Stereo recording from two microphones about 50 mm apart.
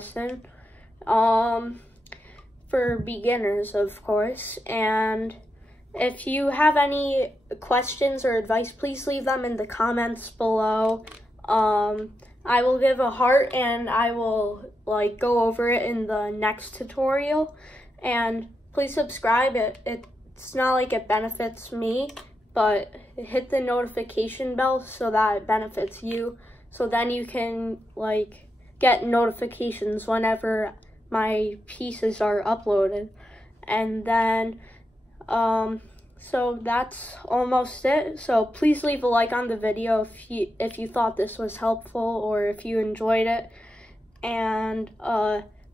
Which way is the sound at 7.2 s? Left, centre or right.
Left.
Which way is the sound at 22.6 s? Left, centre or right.
Left.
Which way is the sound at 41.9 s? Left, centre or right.
Left.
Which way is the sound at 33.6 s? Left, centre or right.
Left.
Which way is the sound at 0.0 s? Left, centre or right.
Left.